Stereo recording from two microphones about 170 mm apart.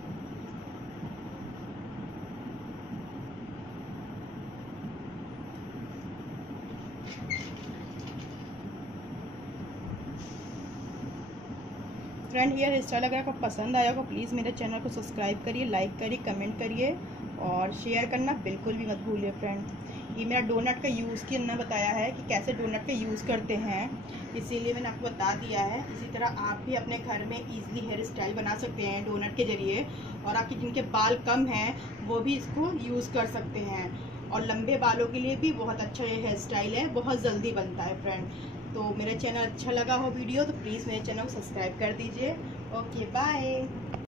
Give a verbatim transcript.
Friend ये hair style अगर आपको पसंद आया हो प्लीज़ मेरे चैनल को सब्सक्राइब करिए, लाइक करिए, कमेंट करिए और शेयर करना बिल्कुल भी मत भूलिए। फ्रेंड ये मेरा डोनट का यूज़ करना बताया है कि कैसे डोनट का यूज़ करते हैं, इसीलिए मैंने आपको बता दिया है। इसी तरह आप भी अपने घर में ईजिली हेयर स्टाइल बना सकते हैं डोनट के ज़रिए, और आपके जिनके बाल कम हैं वो भी इसको यूज़ कर सकते हैं, और लंबे बालों के लिए भी बहुत अच्छा ये हेयर स्टाइल है, बहुत जल्दी बनता है। फ्रेंड तो मेरा चैनल अच्छा लगा हो वीडियो तो प्लीज़ मेरे चैनल को सब्सक्राइब कर दीजिए। Okay bye.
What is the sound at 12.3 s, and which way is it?
A woman's voice, 45° right (ahead or behind).